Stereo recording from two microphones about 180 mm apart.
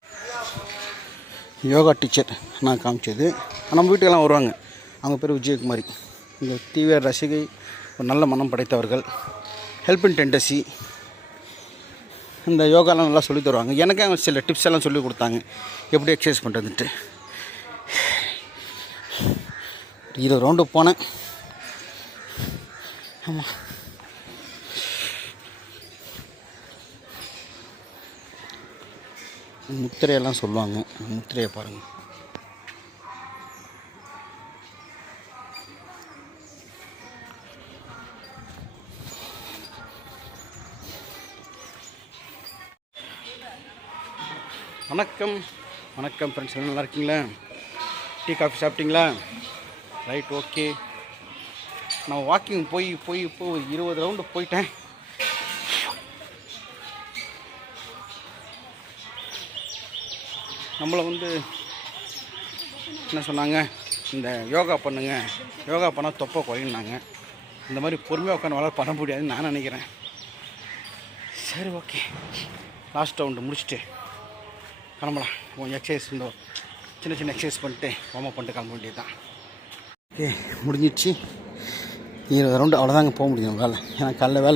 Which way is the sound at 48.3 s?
5° left (ahead or behind).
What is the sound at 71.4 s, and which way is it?
Speech, 5° left (ahead or behind).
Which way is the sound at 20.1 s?
25° left (ahead or behind).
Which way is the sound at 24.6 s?
20° left (ahead or behind).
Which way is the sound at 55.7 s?
5° right (ahead or behind).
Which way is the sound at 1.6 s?
20° left (ahead or behind).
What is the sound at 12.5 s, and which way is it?
Speech, 35° left (ahead or behind).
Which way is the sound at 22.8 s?
20° left (ahead or behind).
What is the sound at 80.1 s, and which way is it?
Speech, 15° left (ahead or behind).